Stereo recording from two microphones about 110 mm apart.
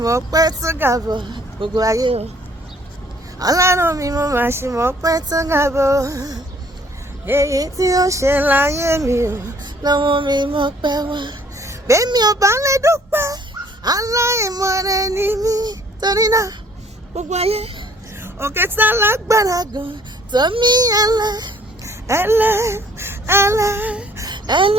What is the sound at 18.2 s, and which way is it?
Speech, 25° right (ahead or behind).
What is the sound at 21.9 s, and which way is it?
Female singing, 25° right (ahead or behind).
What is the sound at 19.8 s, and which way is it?
Female singing, 45° right (ahead or behind).